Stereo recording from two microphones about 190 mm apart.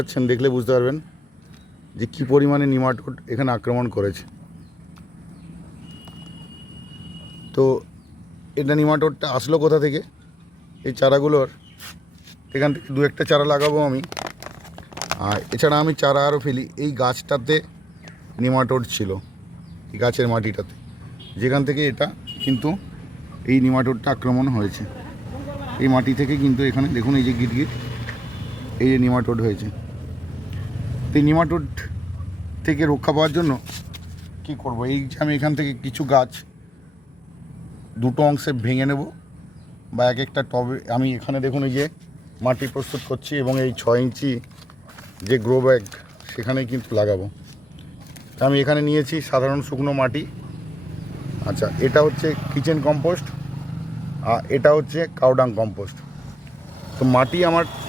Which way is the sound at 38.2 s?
20° left (ahead or behind).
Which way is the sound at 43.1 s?
25° left (ahead or behind).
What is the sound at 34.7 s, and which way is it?
Speech, 25° left (ahead or behind).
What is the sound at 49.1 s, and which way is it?
Speech, 5° left (ahead or behind).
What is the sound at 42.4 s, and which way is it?
Speech, 10° left (ahead or behind).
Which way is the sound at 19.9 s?
25° right (ahead or behind).